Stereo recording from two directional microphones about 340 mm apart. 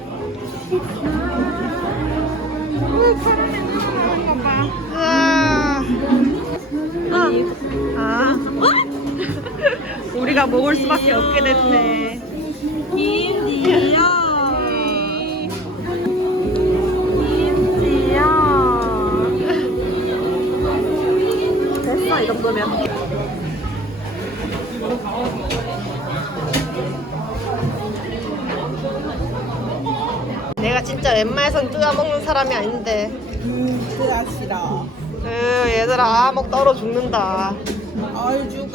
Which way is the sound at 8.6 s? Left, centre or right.
Centre.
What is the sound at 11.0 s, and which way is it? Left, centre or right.
A child's voice, centre.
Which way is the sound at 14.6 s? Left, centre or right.
Right.